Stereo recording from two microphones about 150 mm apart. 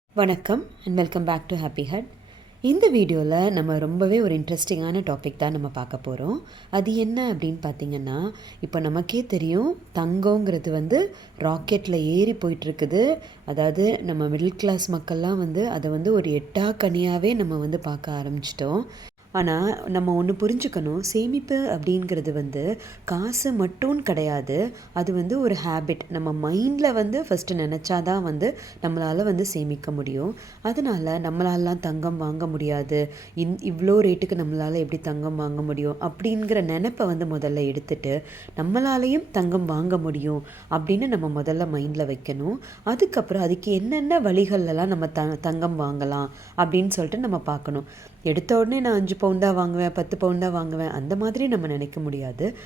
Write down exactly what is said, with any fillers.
வணக்கம் and welcome back to happy hut. இந்த வீடியோவில் நம்ம ரொம்பவே ஒரு இன்ட்ரெஸ்டிங்கான டாபிக் தான் நம்ம பார்க்க போகிறோம். அது என்ன அப்படின்னு பார்த்திங்கன்னா, இப்போ நமக்கே தெரியும் தங்கங்கிறது வந்து ராக்கெட்டில் ஏறி போயிட்டுருக்குது. அதாவது நம்ம மிடில் கிளாஸ் மக்கள்லாம் வந்து அதை வந்து ஒரு எட்டாக்கனியாகவே நம்ம வந்து பார்க்க ஆரம்பிச்சிட்டோம். ஆனால் நம்ம ஒன்று புரிஞ்சுக்கணும், சேமிப்பு அப்படிங்கிறது வந்து காசு மட்டும் கிடையாது. அது வந்து ஒரு ஹேபிட். நம்ம மைண்டில் வந்து ஃபஸ்ட்டு நினச்சாதான் வந்து நம்மளால் வந்து சேமிக்க முடியும். அதனால் நம்மளாலாம் தங்கம் வாங்க முடியாது, இன் இவ்வளோ ரேட்டுக்கு நம்மளால் எப்படி தங்கம் வாங்க முடியும் அப்படிங்கிற நினைப்பை வந்து முதல்ல எடுத்துட்டு நம்மளாலையும் தங்கம் வாங்க முடியும் அப்படின்னு நம்ம முதல்ல மைண்டில் வைக்கணும். அதுக்கப்புறம் அதுக்கு என்னென்ன வழிகளெல்லாம் நம்ம த தங்கம் வாங்கலாம் அப்படின்னு சொல்லிட்டு நம்ம பார்க்கணும். எடுத்த உடனே நான் அஞ்சு பவுண்டாக வாங்குவேன், பத்து பவுண்டாக வாங்குவேன் அந்த மாதிரி நம்ம நினைக்க முடியாது.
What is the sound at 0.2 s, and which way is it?
A woman's voice, 30° right (ahead or behind).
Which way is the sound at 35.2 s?
20° right (ahead or behind).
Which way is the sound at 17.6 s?
30° right (ahead or behind).